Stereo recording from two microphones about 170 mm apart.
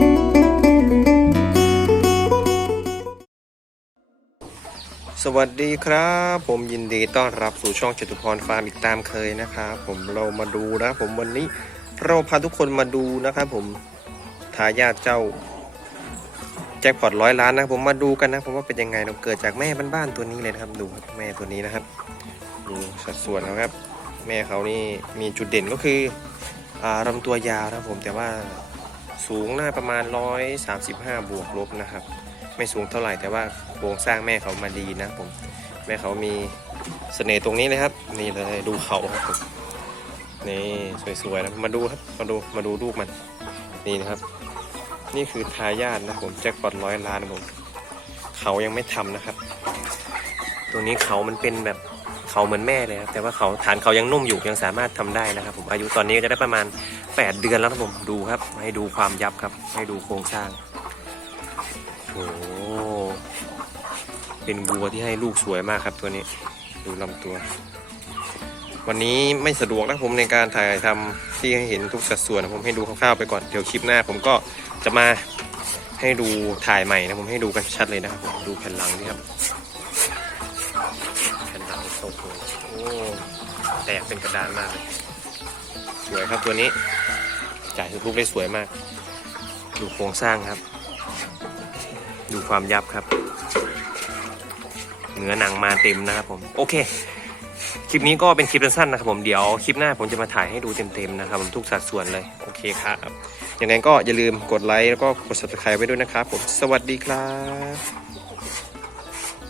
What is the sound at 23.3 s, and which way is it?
Speech, centre (ahead or behind).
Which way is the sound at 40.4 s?
Centre (ahead or behind).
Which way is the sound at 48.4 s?
Centre (ahead or behind).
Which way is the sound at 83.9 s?
Centre (ahead or behind).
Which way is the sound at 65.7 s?
Centre (ahead or behind).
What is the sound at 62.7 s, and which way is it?
Bird, 5° right (ahead or behind).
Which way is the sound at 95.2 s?
5° left (ahead or behind).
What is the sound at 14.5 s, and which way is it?
Speech, 5° left (ahead or behind).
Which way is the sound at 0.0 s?
Centre (ahead or behind).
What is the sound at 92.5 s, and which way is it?
Speech, 15° left (ahead or behind).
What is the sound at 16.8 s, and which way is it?
Speech, 5° left (ahead or behind).